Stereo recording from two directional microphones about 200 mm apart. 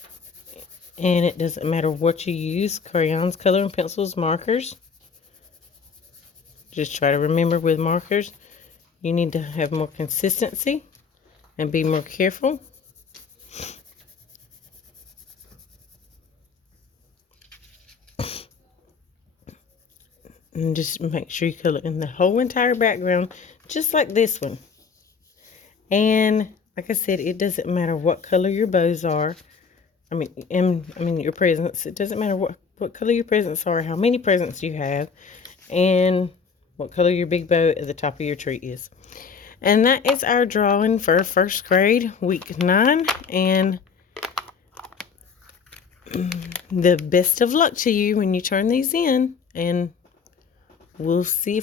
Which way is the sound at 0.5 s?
35° left (ahead or behind).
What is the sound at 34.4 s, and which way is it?
Speech, 35° left (ahead or behind).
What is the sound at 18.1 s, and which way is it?
Beatboxing, 30° left (ahead or behind).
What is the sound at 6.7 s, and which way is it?
Speech, 35° left (ahead or behind).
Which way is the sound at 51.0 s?
40° left (ahead or behind).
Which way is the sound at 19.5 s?
35° left (ahead or behind).